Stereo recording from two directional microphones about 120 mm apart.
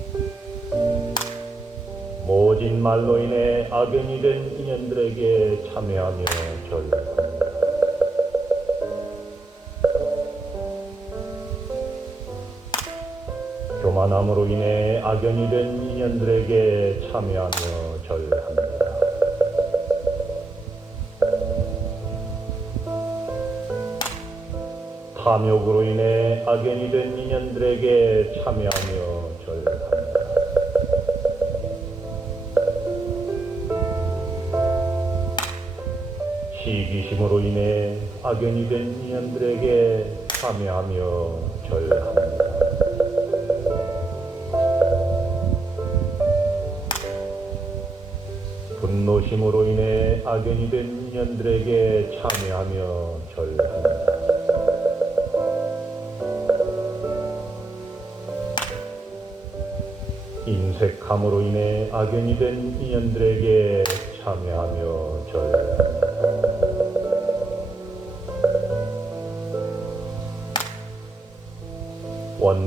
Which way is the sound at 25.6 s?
20° right (ahead or behind).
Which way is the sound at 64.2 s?
15° right (ahead or behind).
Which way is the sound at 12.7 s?
35° left (ahead or behind).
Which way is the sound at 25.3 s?
20° right (ahead or behind).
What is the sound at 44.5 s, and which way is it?
Music, 30° right (ahead or behind).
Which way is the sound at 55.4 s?
15° right (ahead or behind).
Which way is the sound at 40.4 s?
20° right (ahead or behind).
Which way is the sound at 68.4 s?
25° right (ahead or behind).